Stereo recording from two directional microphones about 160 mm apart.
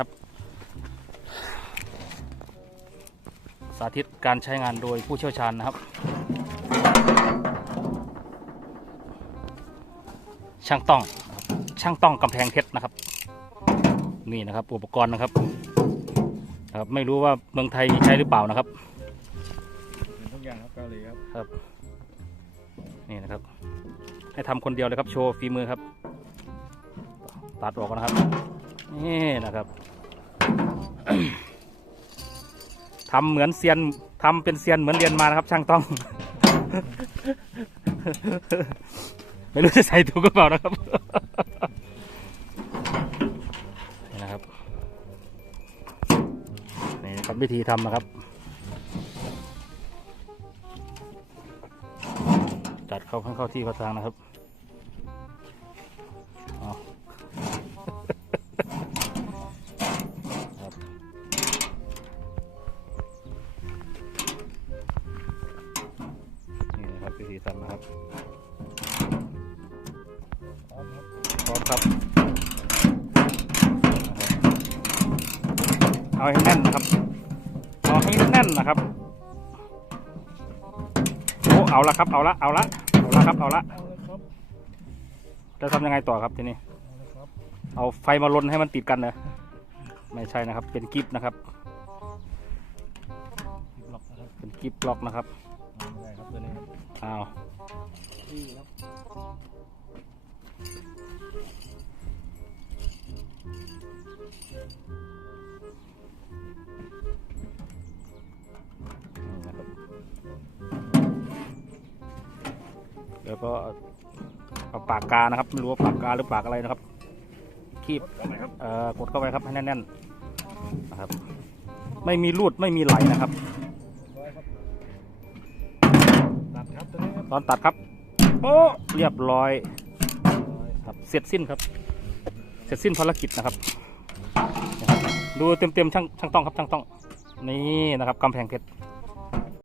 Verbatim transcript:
สาธิตการใช้งานโดยผู้เชี่ยวชาญนะครับช่างต้องช่างต้องกำแพงเพชรนะครับนี่นะครับอุปกรณ์นะครับครับไม่รู้ว่าเมืองไทยมีใช้หรือเปล่านะครับเป็นทุกอย่างครับเกาหลีครับครับนี่นะครับให้ทำคนเดียวเลยครับโชว์ฝีมือครับตัดออกนะครับนี่นะครับ ทำเหมือนเซียนทำเป็นเซียนเหมือนเรียนมานะครับช่างต้อง ไม่รู้จะใส่ถูกหรือเปล่านะครับ นี่นะครับนี่ครับวิธีทำนะครับจัดเข้าเข้าที่เข้าทางนะครับนี่นะครับวิธีทำนะครับพร้อมครับเอาให้แน่นนะครับเอาให้แน่นนะครับโอ้เอาละครับเอาละเอาละเอาละครับเอาละจะทำยังไงต่อครับทีนี้เอาไฟมาลนให้มันติดกันนะไม่ใช่นะครับเป็นกิ๊บนะครับเป็นกิ๊บล็อกนะครับอ้าวแล้วก็เอาปากกานะครับไม่รู้ว่าปากกาหรือปากอะไรนะครับคีบเอ่อกดเข้าไปครับให้แน่นๆนะครับไม่มีรูดไม่มีไหลนะครับตอนตัดครับโอ้เรียบร้อยครับเสร็จสิ้นครับเสร็จสิ้นภารกิจนะครับดูเต็มๆช่างช่างต้องครับช่างต้องนี่นะครับกำแพงเพชร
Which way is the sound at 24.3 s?
10° left (ahead or behind).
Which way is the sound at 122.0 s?
15° left (ahead or behind).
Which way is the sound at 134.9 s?
Centre (ahead or behind).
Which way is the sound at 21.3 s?
10° left (ahead or behind).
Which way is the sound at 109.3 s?
10° left (ahead or behind).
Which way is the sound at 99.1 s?
10° left (ahead or behind).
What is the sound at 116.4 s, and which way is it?
Speech, 10° left (ahead or behind).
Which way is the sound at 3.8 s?
10° left (ahead or behind).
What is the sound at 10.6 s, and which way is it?
Mechanisms, 5° left (ahead or behind).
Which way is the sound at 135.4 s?
15° left (ahead or behind).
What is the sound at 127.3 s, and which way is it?
Speech, 10° left (ahead or behind).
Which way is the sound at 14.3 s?
5° left (ahead or behind).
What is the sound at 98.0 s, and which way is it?
Music, 40° right (ahead or behind).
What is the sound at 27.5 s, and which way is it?
Speech, 10° left (ahead or behind).